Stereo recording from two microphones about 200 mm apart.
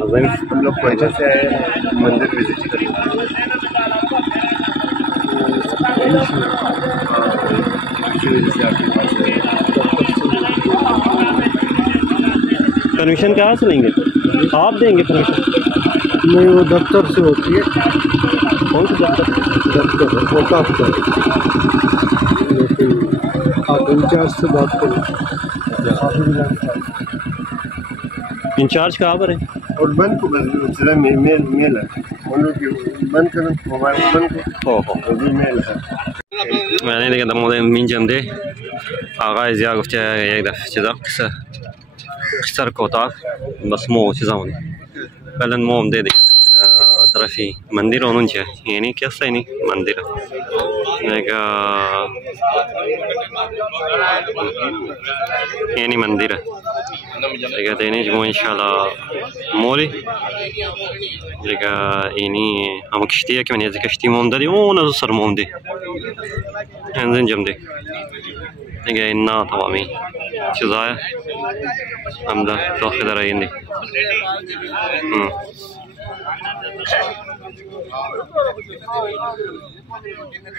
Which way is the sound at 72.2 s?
Centre (ahead or behind).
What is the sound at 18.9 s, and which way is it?
Speech, 5° right (ahead or behind).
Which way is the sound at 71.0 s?
40° left (ahead or behind).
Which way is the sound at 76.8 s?
35° left (ahead or behind).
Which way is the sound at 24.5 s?
25° right (ahead or behind).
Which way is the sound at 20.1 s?
10° right (ahead or behind).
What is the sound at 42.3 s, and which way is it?
Speech, 5° left (ahead or behind).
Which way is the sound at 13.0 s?
40° left (ahead or behind).